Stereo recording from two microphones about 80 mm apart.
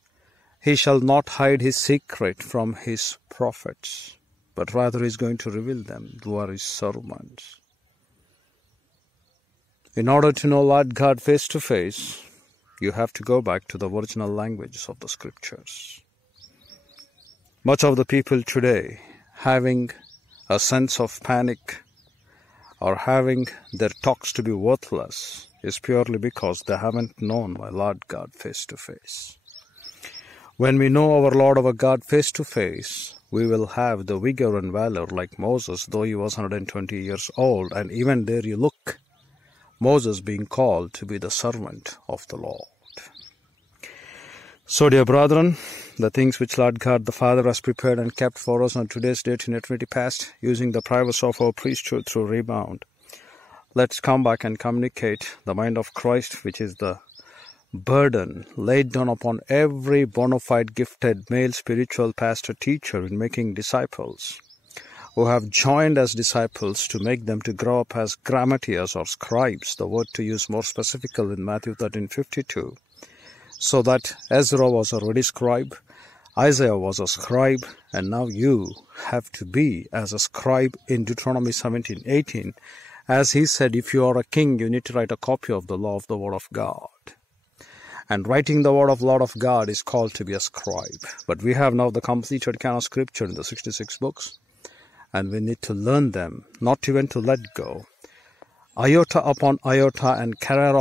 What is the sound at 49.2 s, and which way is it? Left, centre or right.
Speech, right.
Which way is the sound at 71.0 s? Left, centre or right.
Centre.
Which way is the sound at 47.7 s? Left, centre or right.
Right.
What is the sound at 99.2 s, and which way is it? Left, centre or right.
Speech, right.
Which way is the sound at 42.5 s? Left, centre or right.
Centre.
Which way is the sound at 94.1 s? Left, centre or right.
Right.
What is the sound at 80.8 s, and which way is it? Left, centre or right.
Speech, right.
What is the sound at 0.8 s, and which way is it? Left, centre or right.
Speech, right.